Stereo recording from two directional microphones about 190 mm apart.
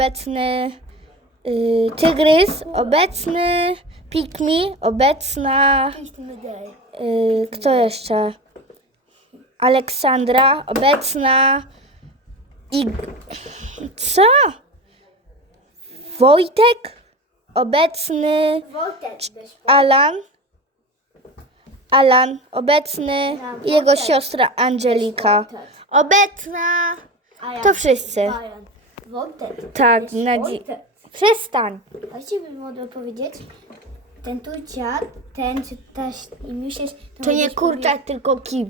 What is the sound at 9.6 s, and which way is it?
Speech, 30° right (ahead or behind).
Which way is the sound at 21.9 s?
30° right (ahead or behind).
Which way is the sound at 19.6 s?
30° right (ahead or behind).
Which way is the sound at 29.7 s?
35° right (ahead or behind).